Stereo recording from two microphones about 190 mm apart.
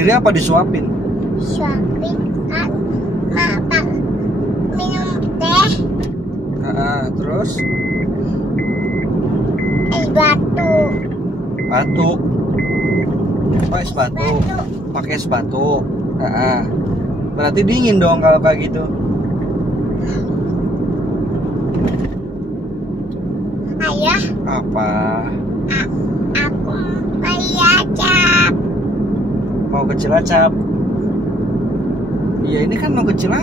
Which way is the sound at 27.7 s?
10° right (ahead or behind).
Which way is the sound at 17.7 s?
25° right (ahead or behind).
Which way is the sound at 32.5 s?
25° right (ahead or behind).